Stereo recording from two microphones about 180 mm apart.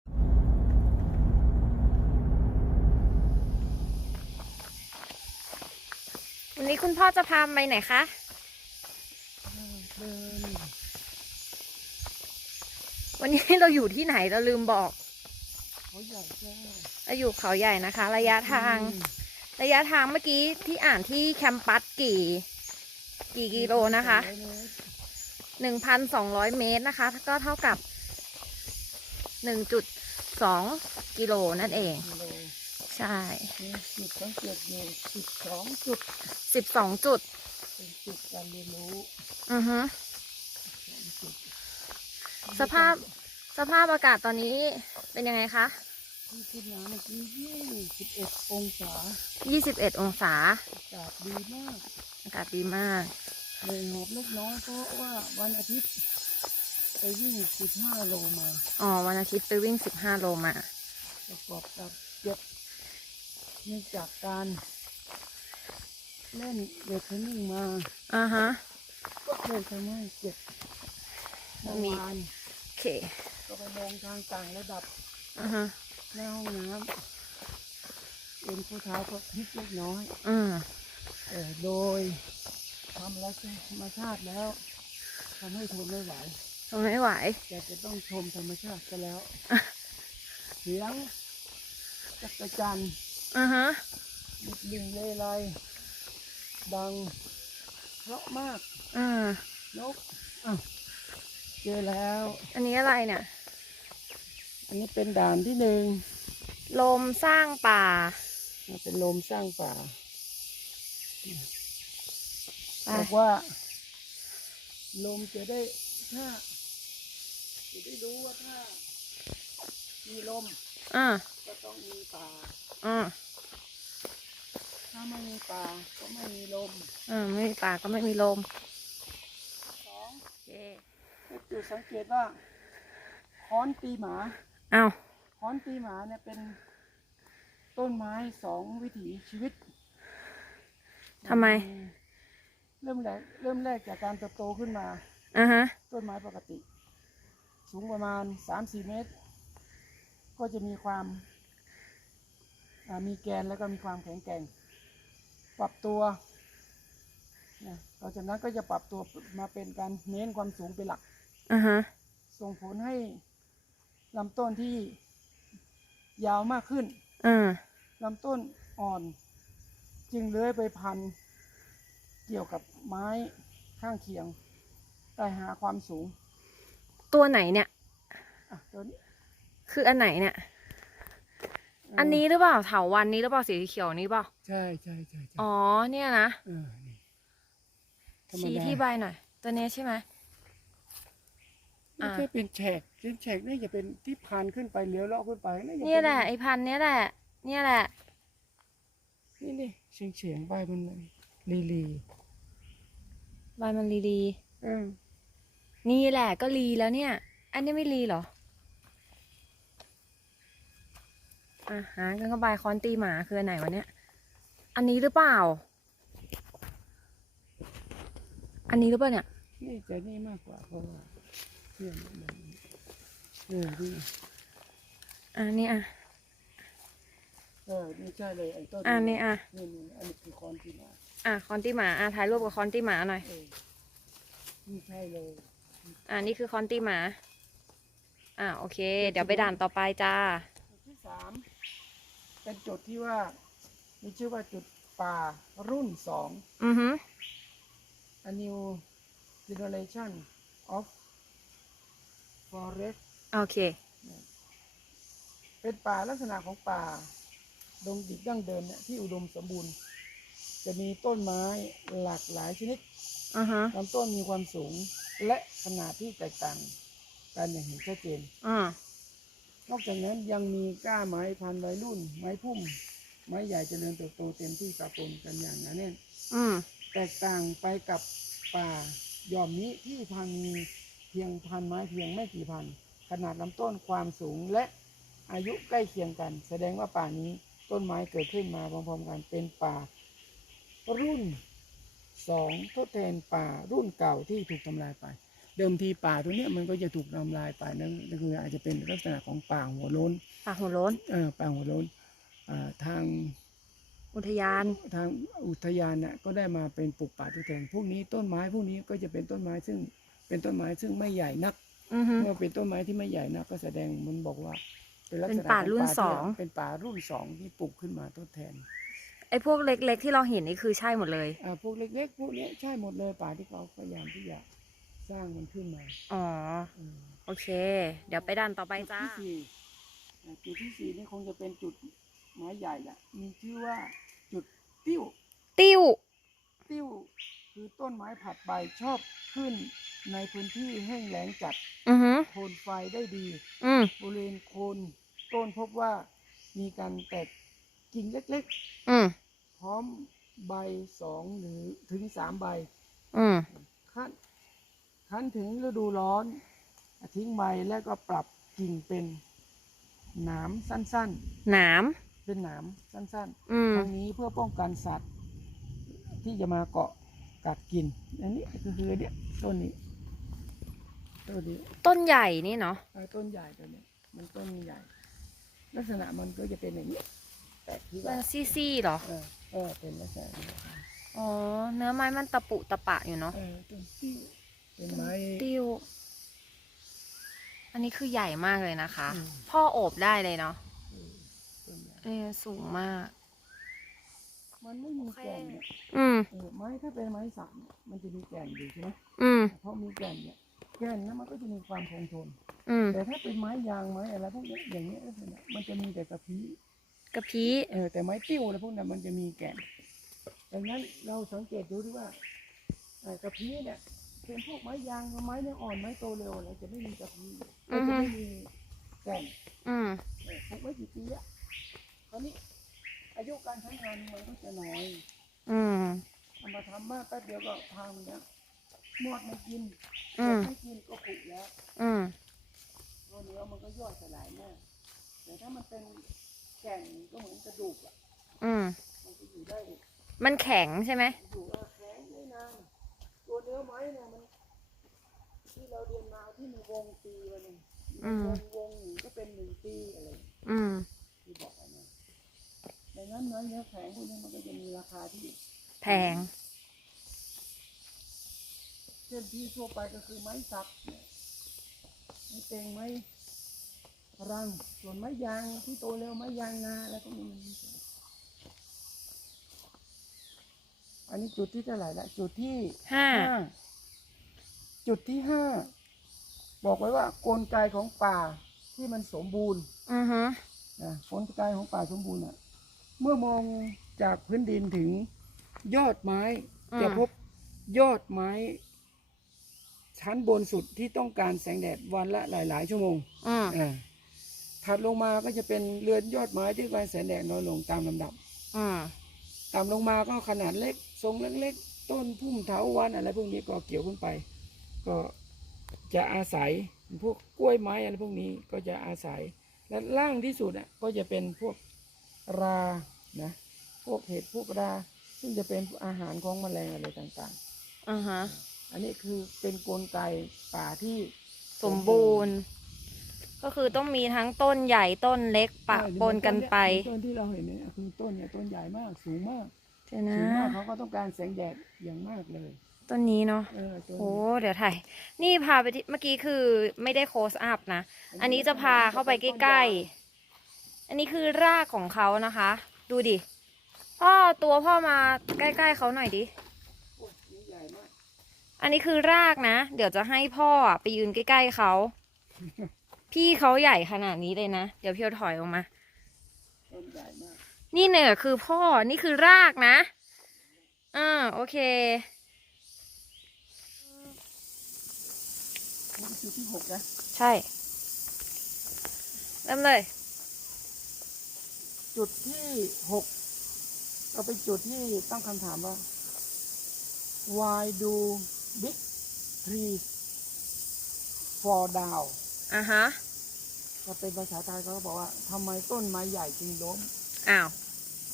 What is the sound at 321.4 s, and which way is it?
Speech, 35° right (ahead or behind).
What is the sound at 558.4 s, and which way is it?
A woman's voice, 20° right (ahead or behind).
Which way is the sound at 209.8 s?
20° right (ahead or behind).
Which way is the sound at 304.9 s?
75° left (ahead or behind).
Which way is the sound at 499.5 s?
50° right (ahead or behind).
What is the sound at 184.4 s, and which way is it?
Speech, 55° right (ahead or behind).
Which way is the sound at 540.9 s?
5° right (ahead or behind).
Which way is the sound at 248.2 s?
5° left (ahead or behind).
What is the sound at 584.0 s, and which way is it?
Speech, 10° right (ahead or behind).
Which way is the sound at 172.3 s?
5° right (ahead or behind).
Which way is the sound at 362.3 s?
5° left (ahead or behind).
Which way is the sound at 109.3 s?
40° left (ahead or behind).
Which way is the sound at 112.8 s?
5° right (ahead or behind).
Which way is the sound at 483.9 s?
65° right (ahead or behind).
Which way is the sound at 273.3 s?
60° right (ahead or behind).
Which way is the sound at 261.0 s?
35° left (ahead or behind).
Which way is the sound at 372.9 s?
65° left (ahead or behind).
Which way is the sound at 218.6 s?
20° right (ahead or behind).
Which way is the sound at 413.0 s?
25° right (ahead or behind).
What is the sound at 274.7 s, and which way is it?
Speech, 60° right (ahead or behind).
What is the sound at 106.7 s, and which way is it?
Speech, 10° right (ahead or behind).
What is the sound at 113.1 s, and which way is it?
Speech, 10° left (ahead or behind).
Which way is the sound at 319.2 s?
15° right (ahead or behind).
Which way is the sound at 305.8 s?
85° left.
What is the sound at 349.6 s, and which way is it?
Speech, 25° left (ahead or behind).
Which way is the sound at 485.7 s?
60° right (ahead or behind).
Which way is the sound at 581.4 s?
5° right (ahead or behind).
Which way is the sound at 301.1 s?
70° left (ahead or behind).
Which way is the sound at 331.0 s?
Centre (ahead or behind).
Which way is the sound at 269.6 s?
35° right (ahead or behind).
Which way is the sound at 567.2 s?
10° right (ahead or behind).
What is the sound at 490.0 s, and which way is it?
Speech, 50° right (ahead or behind).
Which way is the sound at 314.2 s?
30° left (ahead or behind).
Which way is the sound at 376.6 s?
65° left (ahead or behind).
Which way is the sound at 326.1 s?
5° right (ahead or behind).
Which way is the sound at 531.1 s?
20° right (ahead or behind).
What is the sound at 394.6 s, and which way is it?
Speech, centre (ahead or behind).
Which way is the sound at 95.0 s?
5° right (ahead or behind).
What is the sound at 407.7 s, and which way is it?
Speech, 55° right (ahead or behind).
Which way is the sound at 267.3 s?
15° right (ahead or behind).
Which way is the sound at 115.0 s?
45° left (ahead or behind).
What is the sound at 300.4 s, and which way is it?
Speech, 10° right (ahead or behind).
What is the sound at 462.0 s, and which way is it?
Speech, 5° left (ahead or behind).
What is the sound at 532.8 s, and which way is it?
Speech, 10° right (ahead or behind).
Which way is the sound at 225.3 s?
20° right (ahead or behind).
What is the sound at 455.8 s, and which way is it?
Speech, 15° right (ahead or behind).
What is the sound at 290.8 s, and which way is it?
Speech, 40° left (ahead or behind).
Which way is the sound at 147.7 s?
5° right (ahead or behind).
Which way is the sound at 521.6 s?
Centre (ahead or behind).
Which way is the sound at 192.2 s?
40° right (ahead or behind).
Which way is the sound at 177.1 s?
15° right (ahead or behind).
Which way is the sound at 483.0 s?
40° right (ahead or behind).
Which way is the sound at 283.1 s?
15° right (ahead or behind).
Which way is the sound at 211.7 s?
15° right (ahead or behind).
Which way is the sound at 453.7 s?
Centre (ahead or behind).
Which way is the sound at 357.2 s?
10° left (ahead or behind).